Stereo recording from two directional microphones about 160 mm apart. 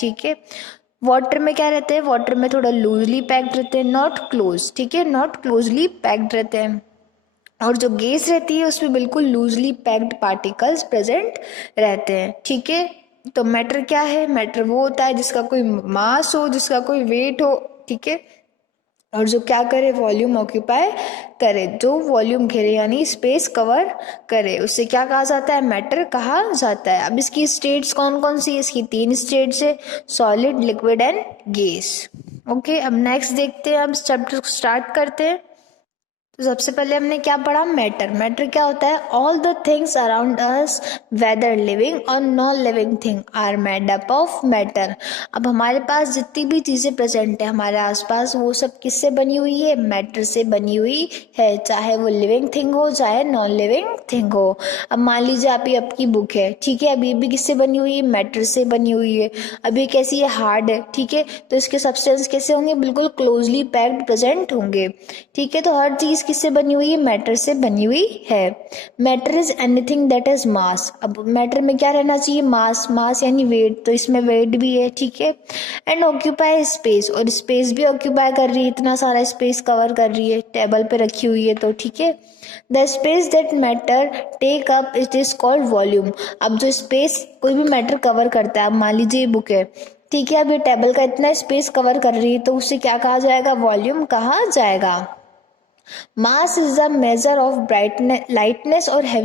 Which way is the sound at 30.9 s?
55° left (ahead or behind).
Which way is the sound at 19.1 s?
40° left (ahead or behind).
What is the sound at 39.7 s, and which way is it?
A woman's voice, 40° left (ahead or behind).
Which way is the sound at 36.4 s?
55° left (ahead or behind).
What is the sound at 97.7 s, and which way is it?
A woman's voice, 15° left (ahead or behind).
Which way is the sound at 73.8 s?
45° left (ahead or behind).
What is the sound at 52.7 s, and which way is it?
A woman's voice, 40° left (ahead or behind).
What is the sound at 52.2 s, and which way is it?
A woman's voice, 15° left (ahead or behind).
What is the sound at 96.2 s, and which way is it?
A woman's voice, 40° left (ahead or behind).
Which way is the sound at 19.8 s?
40° left (ahead or behind).